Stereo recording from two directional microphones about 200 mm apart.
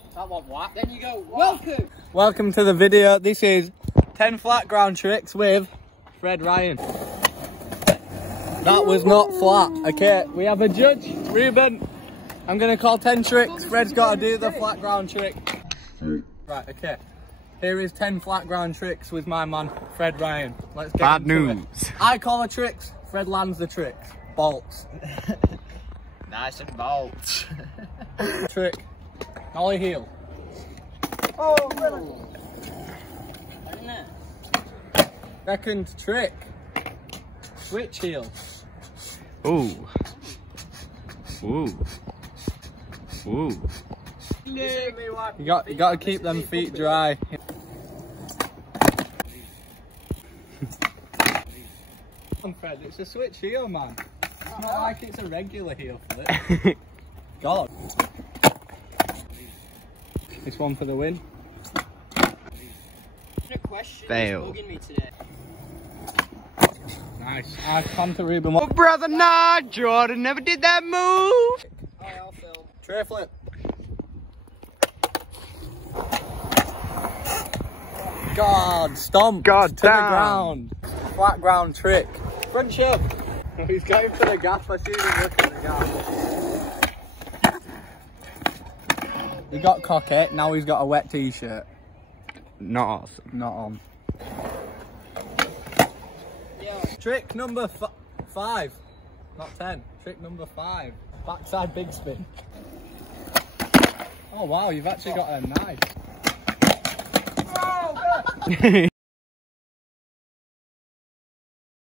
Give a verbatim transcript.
That one what? Then you go, welcome! Welcome to the video. This is ten flat ground tricks with Fred Ryan. That was not flat. Okay, we have a judge, Ruben. I'm going to call ten tricks. Fred's got to do the flat ground trick. Right, okay. Here is ten flat ground tricks with my man, Fred Ryan. Let's get Bad news. It. I call the tricks, Fred lands the tricks. Bolts. Nice and bolts. Trick. Nollie heel. Oh, really? Second trick. Switch heel. Ooh. Ooh. Ooh. You got you got to keep them feet dry. Come on, Fred, it's a switch heel, man. It's not like it's a regular heel flip. God. This one for the win. A question Fail. Me today. Nice. I've come to Ruben. Oh, brother, nah, Jordan never did that move. Alright, I'll film. Tray flip. God, stomp God to damn. the ground. Flat ground trick. Front shove. He's going for the gaff. I see him look at the gaff. He got cocky. Now he's got a wet t-shirt. Not awesome. Not on. Yeah. Trick number f five. Not ten. Trick number five. Backside big spin. Oh wow, you've actually got a knife. Oh,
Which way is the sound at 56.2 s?
10° left (ahead or behind).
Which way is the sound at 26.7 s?
25° left (ahead or behind).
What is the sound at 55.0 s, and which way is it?
Speech, 50° left (ahead or behind).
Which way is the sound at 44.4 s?
45° left (ahead or behind).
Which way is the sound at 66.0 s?
15° left (ahead or behind).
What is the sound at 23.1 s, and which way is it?
Speech, 15° left (ahead or behind).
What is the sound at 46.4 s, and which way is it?
Speech, 55° left (ahead or behind).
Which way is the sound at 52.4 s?
45° left (ahead or behind).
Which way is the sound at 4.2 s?
10° left (ahead or behind).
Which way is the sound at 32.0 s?
50° left (ahead or behind).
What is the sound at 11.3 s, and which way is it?
Speech, 35° left (ahead or behind).